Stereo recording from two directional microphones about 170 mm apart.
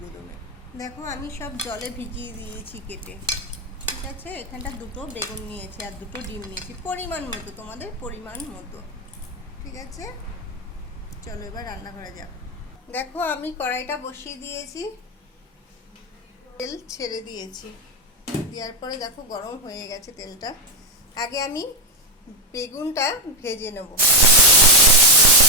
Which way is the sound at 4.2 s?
10° left (ahead or behind).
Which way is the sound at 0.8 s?
20° left (ahead or behind).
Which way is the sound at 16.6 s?
20° left (ahead or behind).